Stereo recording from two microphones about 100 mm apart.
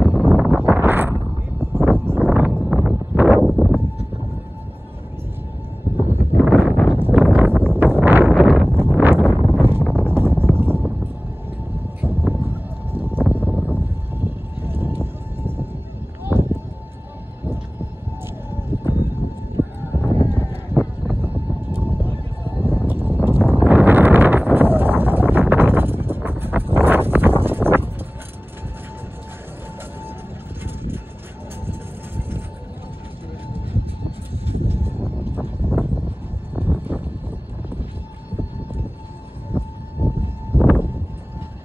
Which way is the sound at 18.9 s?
25° right (ahead or behind).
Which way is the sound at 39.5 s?
20° right (ahead or behind).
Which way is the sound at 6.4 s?
20° right (ahead or behind).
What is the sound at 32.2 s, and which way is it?
Vehicle, 20° right (ahead or behind).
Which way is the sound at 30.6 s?
25° right (ahead or behind).